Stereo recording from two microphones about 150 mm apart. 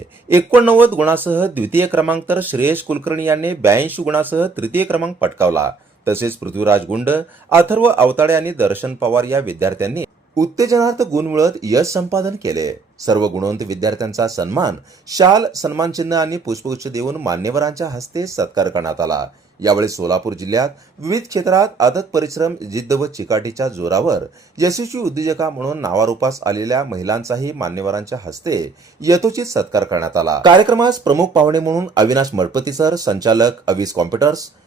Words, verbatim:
एकोणनव्वद गुणांसह द्वितीय क्रमांक तर श्रेयस कुलकर्णी यांनी ब्याऐंशी गुणांसह तृतीय क्रमांक पटकावला. तसेच पृथ्वीराज गुंड, अथर्व आवताडे आणि दर्शन पवार या विद्यार्थ्यांनी उत्तेजनार्थ गुण मिळवत यश संपादन केले. सर्व गुणवंत विद्यार्थ्यांचा सन्मान, शाल, सन्मान चिन्ह आणि पुष्पगुच्छ देऊन मान्यवरांच्या हस्ते सत्कार करण्यात आला. यावेळी सोलापूर जिल्ह्यात विविध क्षेत्रात अथक परिश्रम, जिद्द व चिकाटीच्या जोरावर यशस्वी उद्योजका म्हणून नावारूपास आलेल्या महिलांचाही मान्यवरांच्या हस्ते यथोचित सत्कार करण्यात आला. कार्यक्रमास प्रमुख पाहुणे म्हणून अविनाश मडपती सर, संचालक अविस कॉम्प्युटर्स,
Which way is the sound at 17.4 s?
20° right (ahead or behind).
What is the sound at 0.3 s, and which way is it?
Speech, 15° right (ahead or behind).